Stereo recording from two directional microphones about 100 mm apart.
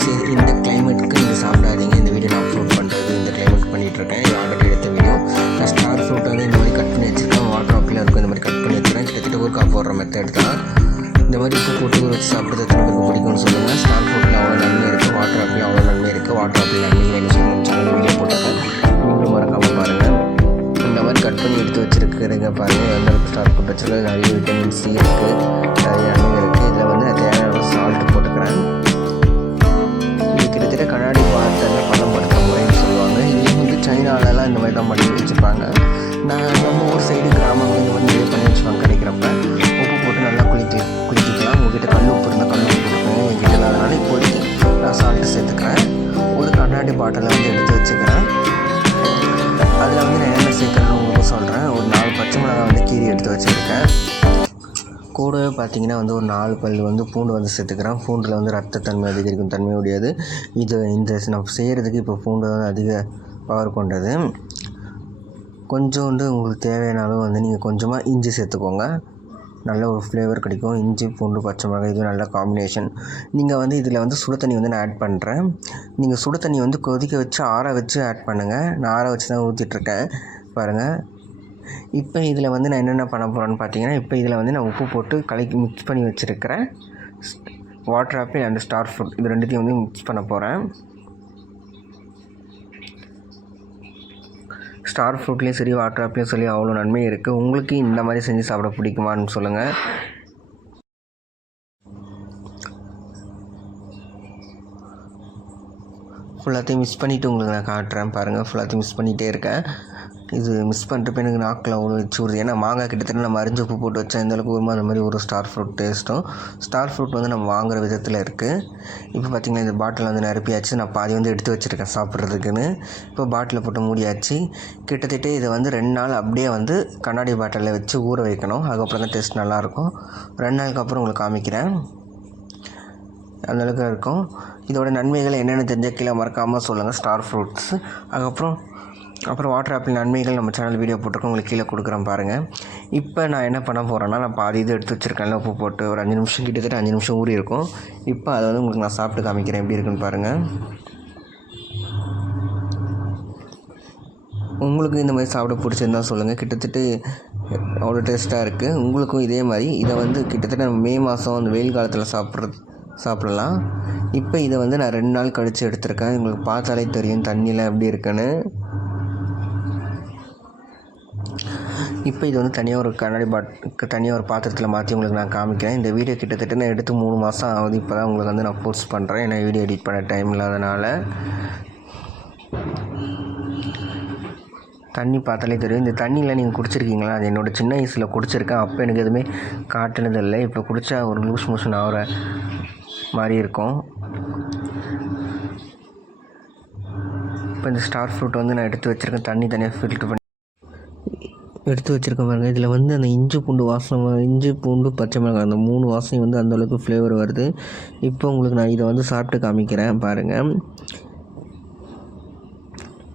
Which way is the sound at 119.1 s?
30° right (ahead or behind).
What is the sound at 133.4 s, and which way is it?
Speech, 30° right (ahead or behind).